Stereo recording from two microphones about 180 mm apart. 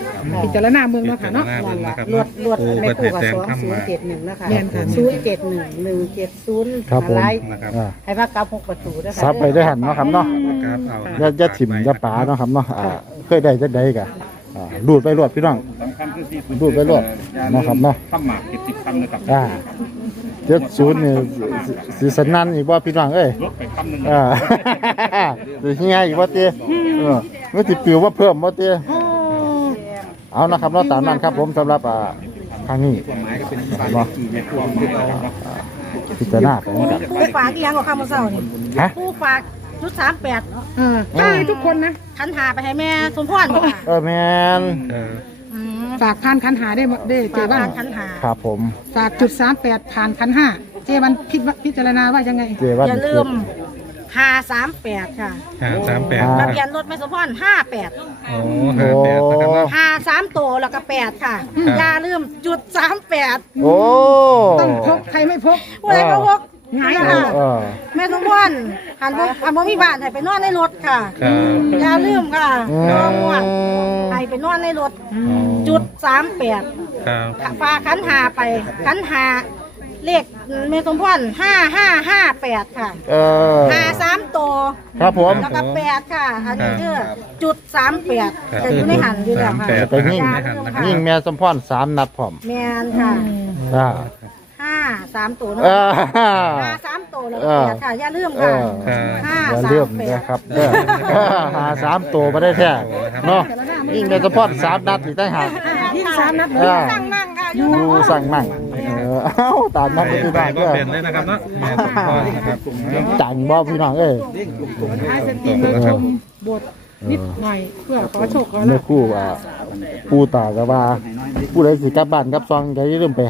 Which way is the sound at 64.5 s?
65° left (ahead or behind).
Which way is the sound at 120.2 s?
25° left (ahead or behind).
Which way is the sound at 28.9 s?
75° left (ahead or behind).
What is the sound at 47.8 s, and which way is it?
Speech, centre (ahead or behind).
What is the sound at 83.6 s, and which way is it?
Speech, centre (ahead or behind).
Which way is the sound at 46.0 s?
65° left (ahead or behind).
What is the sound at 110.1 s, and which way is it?
Speech, 70° right (ahead or behind).